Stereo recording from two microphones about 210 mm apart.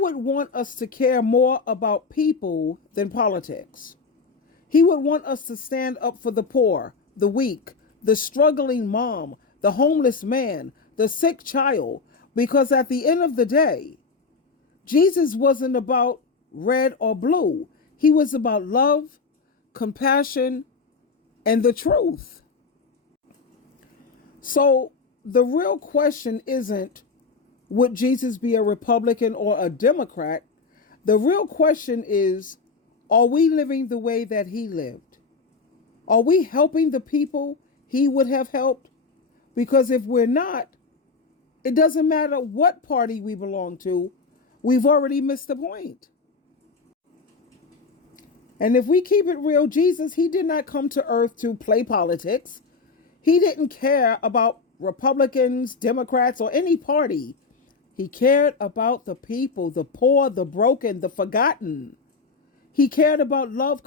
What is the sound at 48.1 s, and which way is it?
Speech, 40° left (ahead or behind).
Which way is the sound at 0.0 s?
40° left (ahead or behind).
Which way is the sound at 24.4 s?
40° left (ahead or behind).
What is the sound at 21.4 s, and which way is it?
A man's voice, 45° left (ahead or behind).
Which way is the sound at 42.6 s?
45° left (ahead or behind).